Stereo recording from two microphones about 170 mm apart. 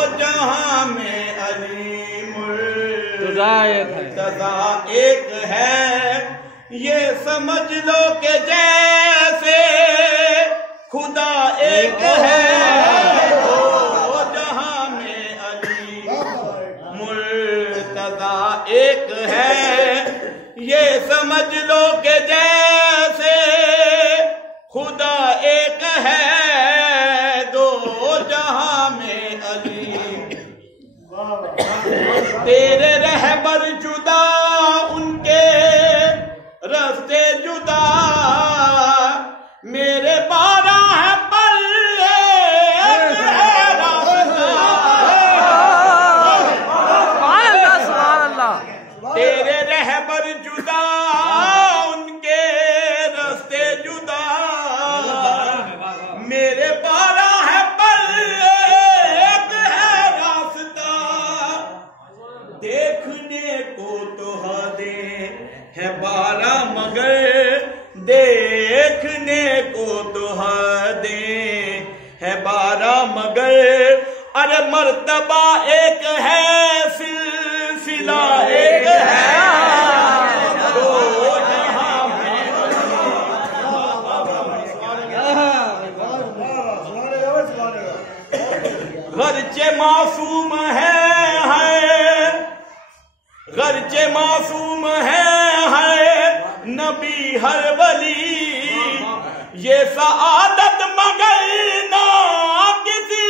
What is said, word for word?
जहां में अलीमुल तज़ा एक है, ये समझ लो कि जैसे खुदा एक है। दो जहां में अलीमुल तज़ा एक है, ये समझ लो कि जैसे खुदा एक है। दो जहां में अली तेरे रहबर जुदा, उनके रास्ते जुदा, मेरे बारह है पल्ले तेरे रहबर जुदा, उनके रास्ते जुदा, मेरे बारह है पल्ले एक है रास्ता। देखने को तो हदे है बारह, मगर देखने को तो हदे है बारह, मगर अरे मर्तबा एक है, सिलसिला एक है। गरचे मासूम है, है गरचे मासूम है, है नबी हर वली, ये सआदत मगर ना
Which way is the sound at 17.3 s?
5° right (ahead or behind).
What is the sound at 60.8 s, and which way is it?
Music, 45° right (ahead or behind).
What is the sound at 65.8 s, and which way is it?
Chant, 65° right (ahead or behind).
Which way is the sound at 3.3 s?
35° right (ahead or behind).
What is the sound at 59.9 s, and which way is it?
Music, 55° right (ahead or behind).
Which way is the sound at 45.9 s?
Centre (ahead or behind).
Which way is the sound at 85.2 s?
45° right (ahead or behind).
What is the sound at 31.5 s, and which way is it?
Cough, 45° right (ahead or behind).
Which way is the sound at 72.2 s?
Centre (ahead or behind).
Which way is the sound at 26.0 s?
Centre (ahead or behind).